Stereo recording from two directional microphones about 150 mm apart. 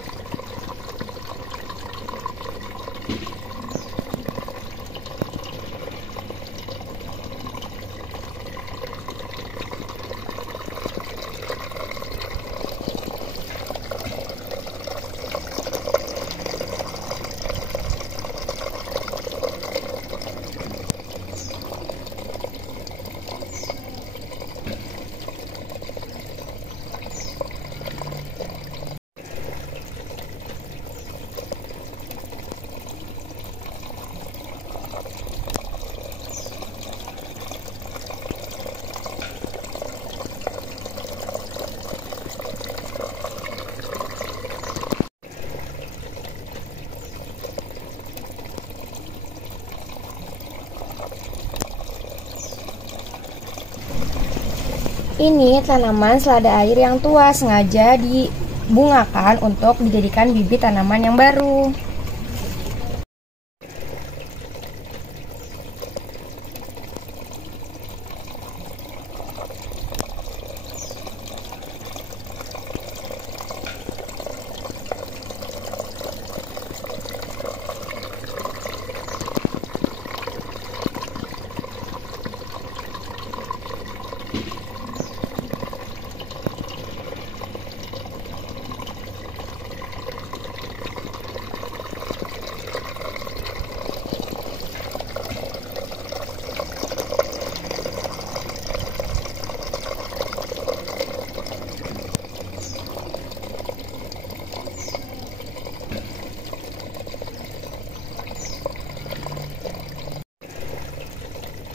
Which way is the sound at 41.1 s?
25° left (ahead or behind).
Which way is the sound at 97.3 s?
15° right (ahead or behind).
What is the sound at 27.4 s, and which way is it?
Pour, 55° left (ahead or behind).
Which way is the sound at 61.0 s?
Centre (ahead or behind).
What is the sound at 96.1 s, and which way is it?
Water, 5° left (ahead or behind).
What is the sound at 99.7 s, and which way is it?
Water, 5° left (ahead or behind).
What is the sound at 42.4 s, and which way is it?
Water, 15° left (ahead or behind).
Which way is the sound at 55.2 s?
20° left (ahead or behind).